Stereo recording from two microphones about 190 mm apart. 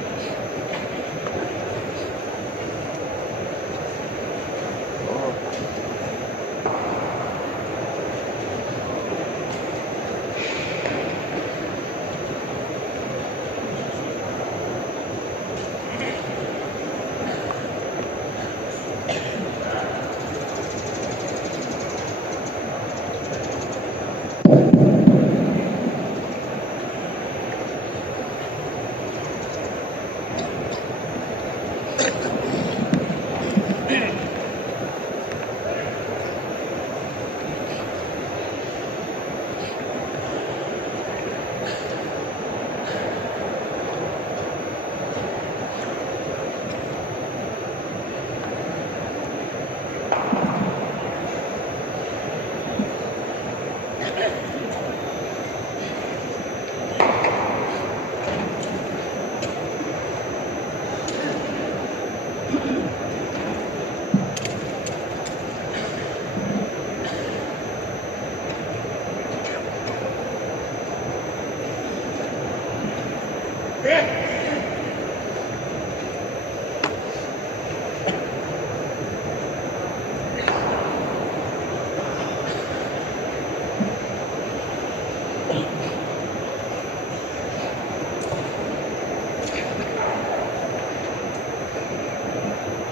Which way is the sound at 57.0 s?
55° right (ahead or behind).